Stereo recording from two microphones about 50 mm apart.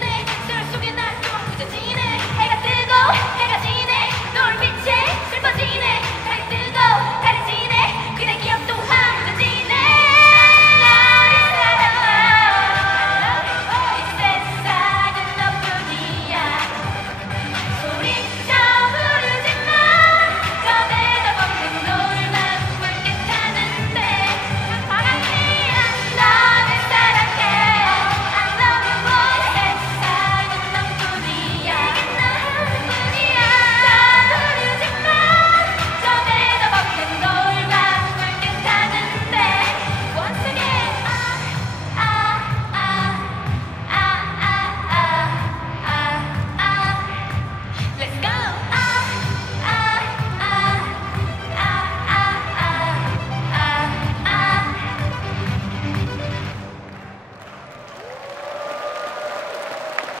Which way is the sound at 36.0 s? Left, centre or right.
Left.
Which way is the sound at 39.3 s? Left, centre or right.
Left.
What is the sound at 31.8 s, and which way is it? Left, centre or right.
Music, left.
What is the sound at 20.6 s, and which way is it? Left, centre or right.
Music, left.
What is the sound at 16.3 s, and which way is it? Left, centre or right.
Music, left.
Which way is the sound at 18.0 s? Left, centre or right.
Left.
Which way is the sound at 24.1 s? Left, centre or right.
Centre.